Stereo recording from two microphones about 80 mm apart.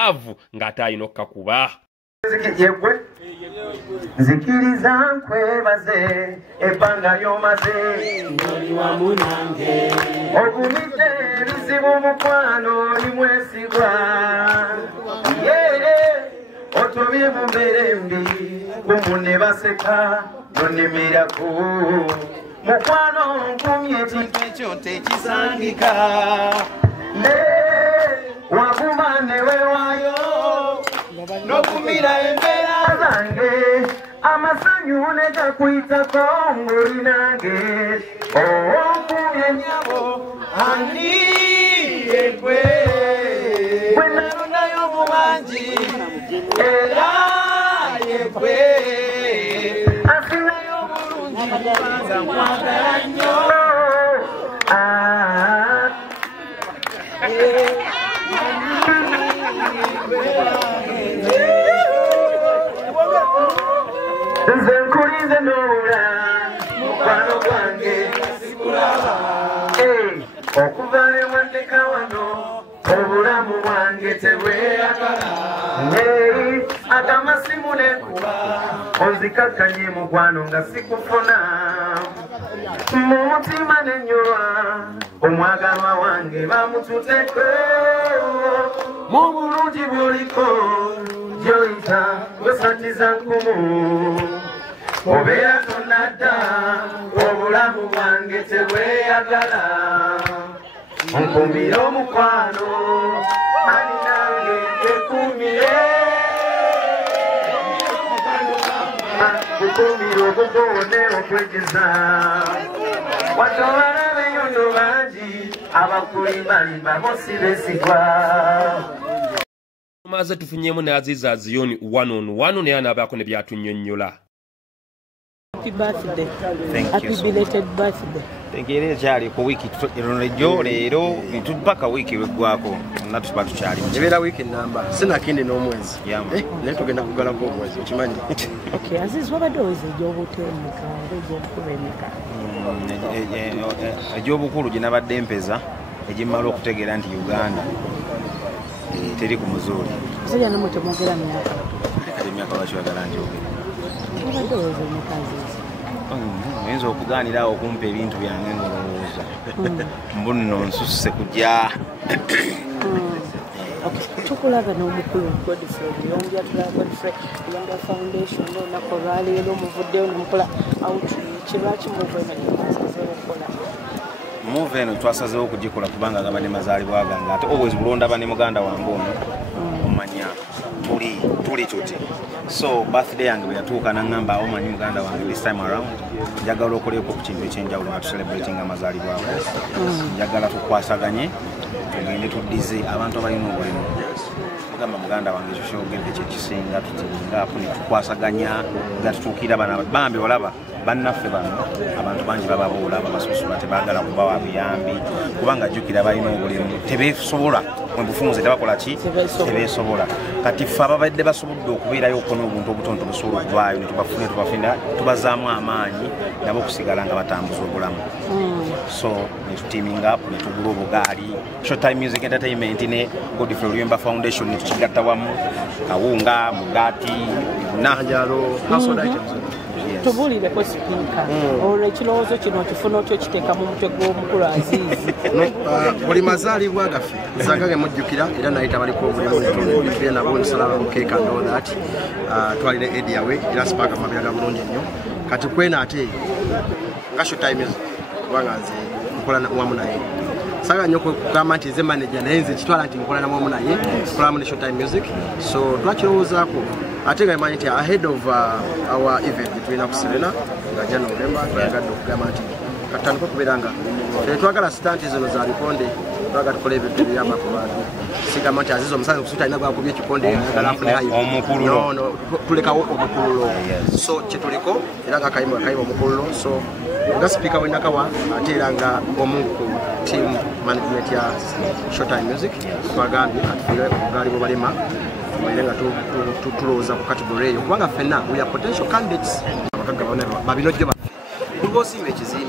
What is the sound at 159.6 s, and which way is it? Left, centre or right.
Speech, centre.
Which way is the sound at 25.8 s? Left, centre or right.
Centre.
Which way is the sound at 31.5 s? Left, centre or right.
Centre.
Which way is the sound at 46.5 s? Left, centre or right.
Right.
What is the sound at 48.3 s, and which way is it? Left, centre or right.
Music, centre.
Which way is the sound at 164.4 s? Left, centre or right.
Right.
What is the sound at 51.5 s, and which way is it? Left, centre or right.
Speech, right.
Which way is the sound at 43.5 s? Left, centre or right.
Right.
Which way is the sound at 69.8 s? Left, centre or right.
Centre.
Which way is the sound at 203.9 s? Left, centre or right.
Centre.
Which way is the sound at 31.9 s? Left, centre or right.
Centre.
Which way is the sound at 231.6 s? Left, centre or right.
Right.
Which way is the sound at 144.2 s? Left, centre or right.
Centre.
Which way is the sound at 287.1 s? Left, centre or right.
Centre.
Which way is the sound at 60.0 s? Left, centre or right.
Left.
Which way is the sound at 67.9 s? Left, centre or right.
Right.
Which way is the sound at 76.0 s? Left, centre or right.
Centre.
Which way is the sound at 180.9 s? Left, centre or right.
Centre.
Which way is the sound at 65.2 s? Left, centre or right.
Centre.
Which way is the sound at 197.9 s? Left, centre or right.
Centre.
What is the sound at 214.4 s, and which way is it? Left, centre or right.
Speech, centre.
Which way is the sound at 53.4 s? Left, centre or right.
Left.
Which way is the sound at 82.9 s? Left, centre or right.
Centre.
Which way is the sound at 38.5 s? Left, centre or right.
Centre.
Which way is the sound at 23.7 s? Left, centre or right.
Right.